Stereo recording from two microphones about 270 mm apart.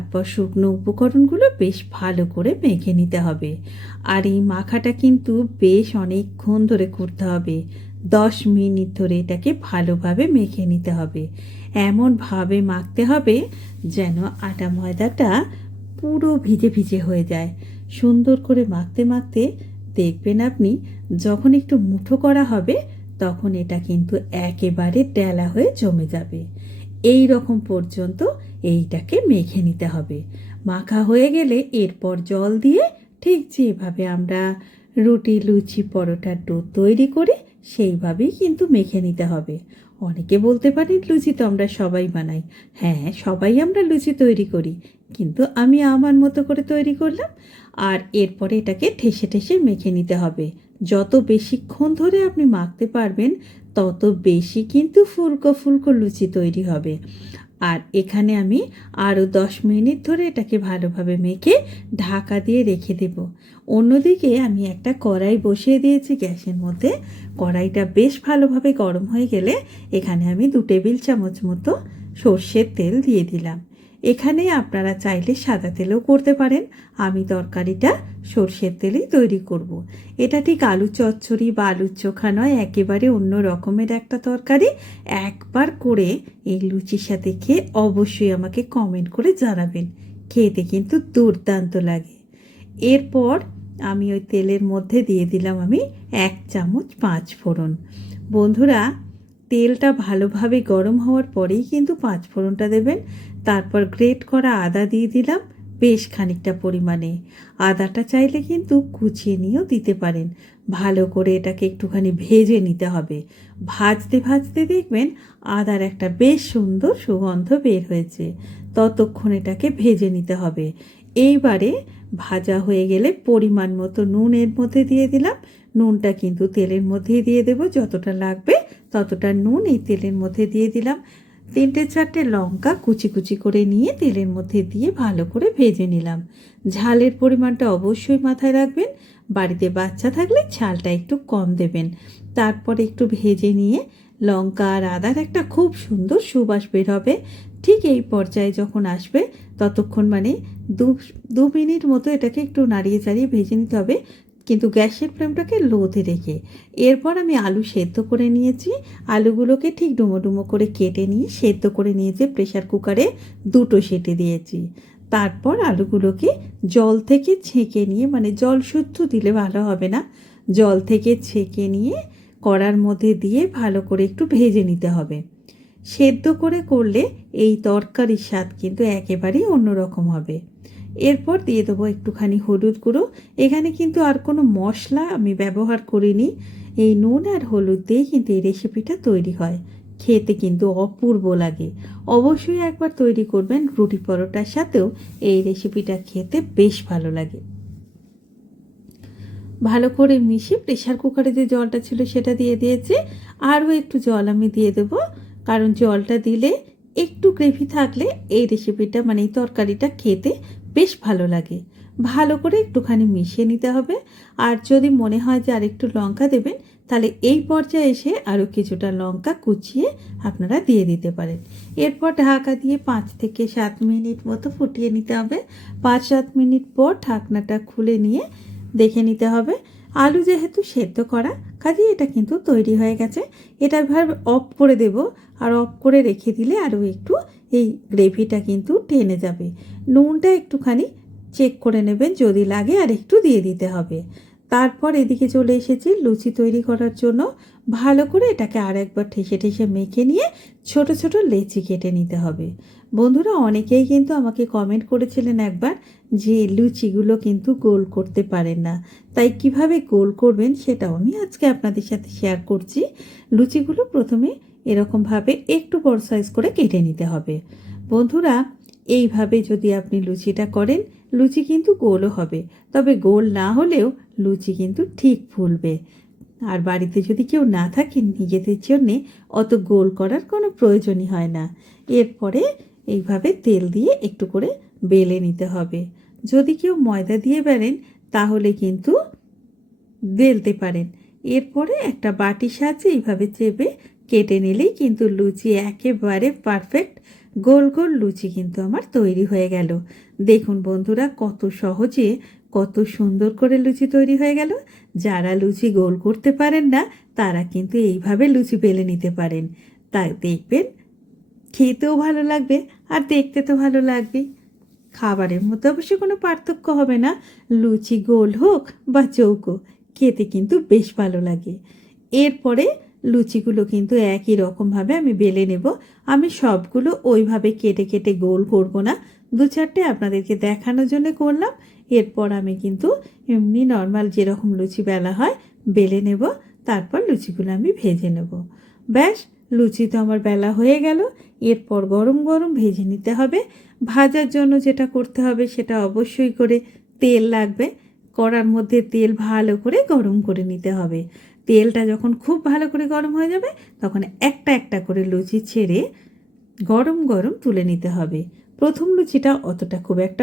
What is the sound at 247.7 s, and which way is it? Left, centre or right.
Speech, centre.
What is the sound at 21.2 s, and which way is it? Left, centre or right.
Speech, left.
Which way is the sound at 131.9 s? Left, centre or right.
Centre.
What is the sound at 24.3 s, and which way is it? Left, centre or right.
A woman's voice, left.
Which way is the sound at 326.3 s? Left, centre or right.
Centre.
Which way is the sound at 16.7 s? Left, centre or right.
Centre.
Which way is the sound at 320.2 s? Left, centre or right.
Left.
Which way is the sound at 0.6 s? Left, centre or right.
Centre.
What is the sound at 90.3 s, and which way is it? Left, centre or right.
A woman's voice, centre.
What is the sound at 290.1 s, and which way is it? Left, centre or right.
A woman's voice, centre.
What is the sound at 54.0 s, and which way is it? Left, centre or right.
Speech, centre.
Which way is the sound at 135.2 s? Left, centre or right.
Centre.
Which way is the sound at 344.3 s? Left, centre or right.
Centre.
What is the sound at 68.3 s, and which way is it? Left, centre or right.
Speech, centre.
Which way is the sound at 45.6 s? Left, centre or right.
Centre.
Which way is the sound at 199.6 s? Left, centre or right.
Centre.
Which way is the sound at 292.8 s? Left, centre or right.
Centre.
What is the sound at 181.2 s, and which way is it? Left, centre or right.
Speech, centre.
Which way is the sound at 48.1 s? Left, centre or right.
Centre.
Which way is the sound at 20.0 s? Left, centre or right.
Centre.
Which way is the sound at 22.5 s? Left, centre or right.
Left.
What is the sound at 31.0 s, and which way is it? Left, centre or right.
A woman's voice, centre.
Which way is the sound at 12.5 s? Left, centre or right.
Centre.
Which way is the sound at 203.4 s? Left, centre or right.
Centre.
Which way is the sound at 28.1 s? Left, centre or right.
Centre.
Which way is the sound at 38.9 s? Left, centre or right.
Centre.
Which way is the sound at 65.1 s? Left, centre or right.
Left.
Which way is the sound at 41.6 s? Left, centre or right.
Left.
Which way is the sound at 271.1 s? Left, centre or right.
Centre.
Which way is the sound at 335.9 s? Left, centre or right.
Left.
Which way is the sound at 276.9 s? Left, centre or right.
Centre.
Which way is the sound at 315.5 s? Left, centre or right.
Centre.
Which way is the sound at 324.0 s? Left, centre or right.
Left.